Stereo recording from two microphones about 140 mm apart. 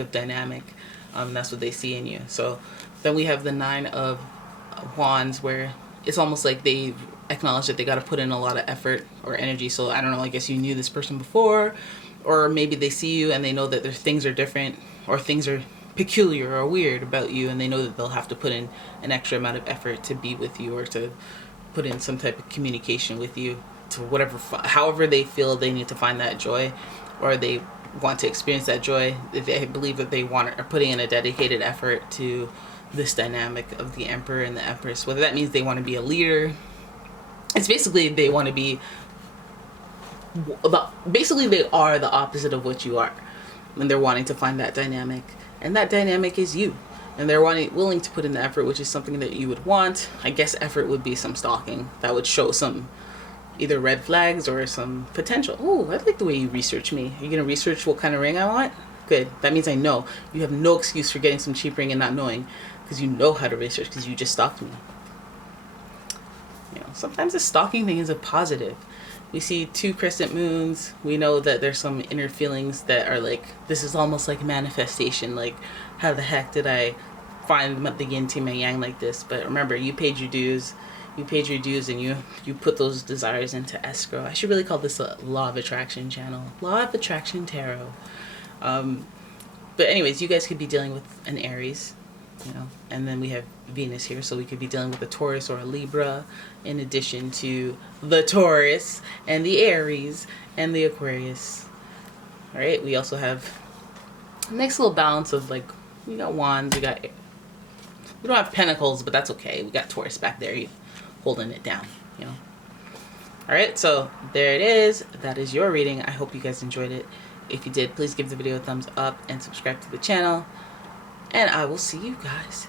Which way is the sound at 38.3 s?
35° right (ahead or behind).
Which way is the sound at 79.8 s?
30° right (ahead or behind).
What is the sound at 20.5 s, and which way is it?
Speech, 35° right (ahead or behind).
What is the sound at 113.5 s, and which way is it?
Speech, 35° right (ahead or behind).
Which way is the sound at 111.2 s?
35° right (ahead or behind).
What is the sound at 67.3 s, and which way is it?
Speech, 35° right (ahead or behind).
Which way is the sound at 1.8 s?
35° right (ahead or behind).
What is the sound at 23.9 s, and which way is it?
Speech, 35° right (ahead or behind).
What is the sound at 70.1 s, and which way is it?
Speech, 35° right (ahead or behind).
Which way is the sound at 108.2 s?
35° right (ahead or behind).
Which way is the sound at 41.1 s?
30° right (ahead or behind).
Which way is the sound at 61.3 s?
30° right (ahead or behind).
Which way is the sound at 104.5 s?
35° right (ahead or behind).